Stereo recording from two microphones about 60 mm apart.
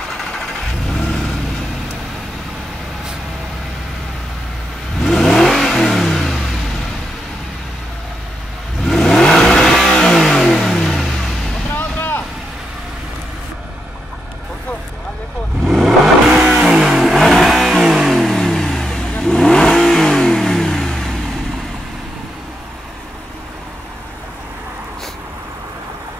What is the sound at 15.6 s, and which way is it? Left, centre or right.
Vehicle, centre.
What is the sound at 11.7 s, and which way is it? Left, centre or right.
Vehicle, left.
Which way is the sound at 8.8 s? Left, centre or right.
Centre.